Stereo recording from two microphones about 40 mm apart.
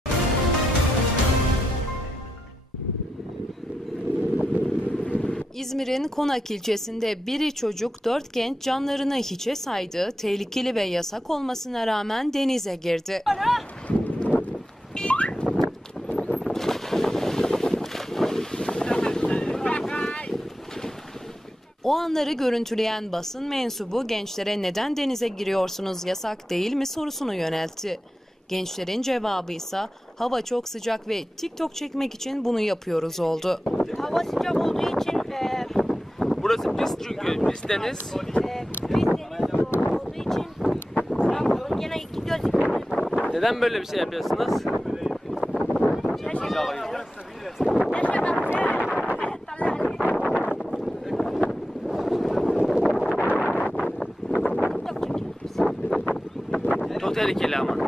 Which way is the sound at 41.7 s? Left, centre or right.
Centre.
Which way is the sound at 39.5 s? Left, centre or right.
Left.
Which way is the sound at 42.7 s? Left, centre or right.
Centre.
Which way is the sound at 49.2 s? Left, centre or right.
Left.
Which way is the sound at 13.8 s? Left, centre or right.
Left.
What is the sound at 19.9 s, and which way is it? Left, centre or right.
Boat, left.